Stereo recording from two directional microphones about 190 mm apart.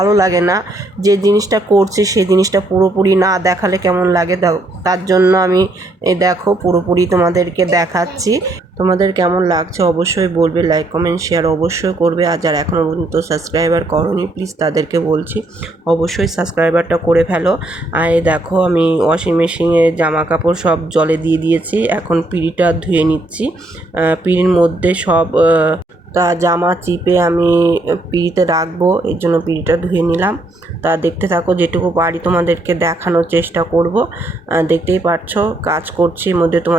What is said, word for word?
ভালো লাগে না, যে জিনিসটা করছে সেই জিনিসটা পুরোপুরি না দেখালে কেমন লাগে, তার জন্য আমি দেখো পুরোপুরি তোমাদেরকে দেখাচ্ছি। তোমাদের কেমন লাগছে অবশ্যই বলবে, লাইক কমেন্ট শেয়ার অবশ্যই করবে। আর যারা এখনও পর্যন্ত সাবস্ক্রাইবার করোনি প্লিজ তাদেরকে বলছি অবশ্যই সাবস্ক্রাইবারটা করে ফেলো। আর এই দেখো আমি ওয়াশিং মেশিনে জামা কাপড় সব জলে দিয়ে দিয়েছি, এখন পিঁড়িটা ধুয়ে নিচ্ছি। পিঁড়ির মধ্যে সব তা জামা চিপে আমি পিঁড়িতে রাখবো, এর জন্য পিঁড়িটা ধুয়ে নিলাম। তা দেখতে থাকো, যেটুকু পারি তোমাদেরকে দেখানোর চেষ্টা করব। দেখতেই পাচ্ছ কাজ করছি, এর মধ্যে তোমাদের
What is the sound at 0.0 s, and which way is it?
Speech, 15° right (ahead or behind).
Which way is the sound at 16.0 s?
Centre (ahead or behind).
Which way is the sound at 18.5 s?
5° right (ahead or behind).